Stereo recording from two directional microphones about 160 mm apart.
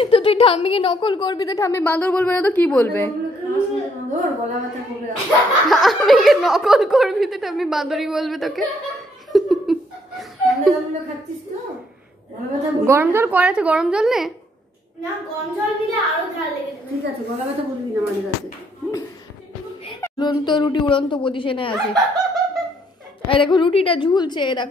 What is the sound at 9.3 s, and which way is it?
Laughter, centre (ahead or behind).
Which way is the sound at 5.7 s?
Centre (ahead or behind).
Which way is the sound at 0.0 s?
35° left (ahead or behind).